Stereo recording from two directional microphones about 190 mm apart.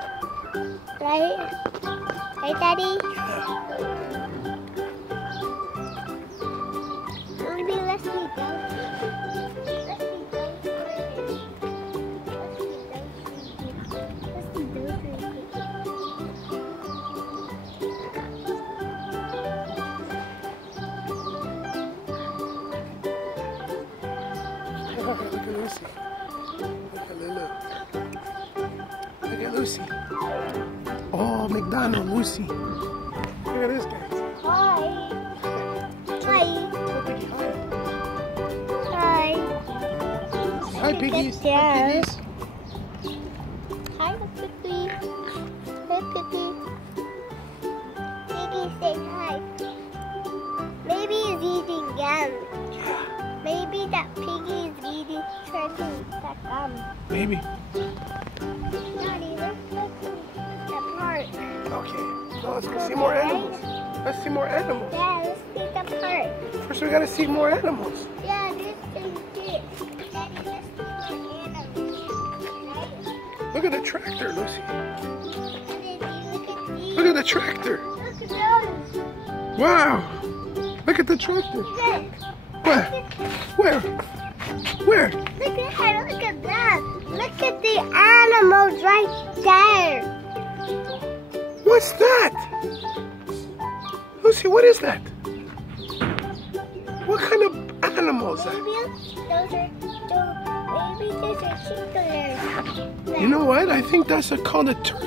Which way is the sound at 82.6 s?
Centre (ahead or behind).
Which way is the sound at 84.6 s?
5° left (ahead or behind).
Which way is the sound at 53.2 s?
5° right (ahead or behind).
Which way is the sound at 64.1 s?
10° right (ahead or behind).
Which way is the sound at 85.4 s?
15° right (ahead or behind).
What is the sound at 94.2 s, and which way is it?
Speech, 10° right (ahead or behind).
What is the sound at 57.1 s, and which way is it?
Speech, 30° left (ahead or behind).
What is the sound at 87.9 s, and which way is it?
Music, 15° right (ahead or behind).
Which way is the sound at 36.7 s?
Centre (ahead or behind).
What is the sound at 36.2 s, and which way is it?
Music, 20° right (ahead or behind).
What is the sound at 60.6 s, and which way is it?
Music, centre (ahead or behind).